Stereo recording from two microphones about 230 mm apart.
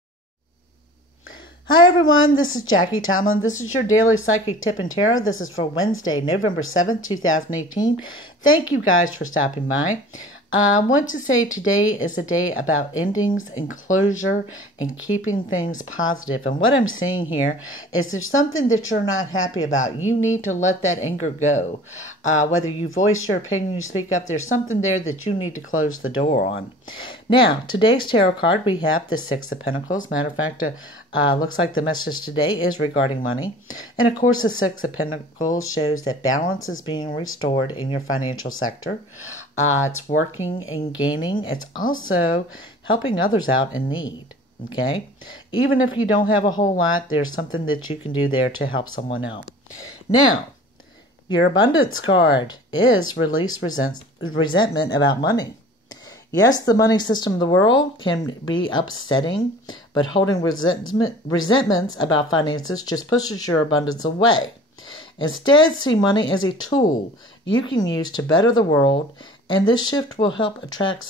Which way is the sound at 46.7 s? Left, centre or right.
Left.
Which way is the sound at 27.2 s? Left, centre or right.
Left.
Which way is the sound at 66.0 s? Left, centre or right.
Centre.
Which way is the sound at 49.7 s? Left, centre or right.
Left.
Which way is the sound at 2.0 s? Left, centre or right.
Left.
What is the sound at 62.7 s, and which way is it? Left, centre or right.
Speech, centre.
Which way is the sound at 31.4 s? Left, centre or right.
Left.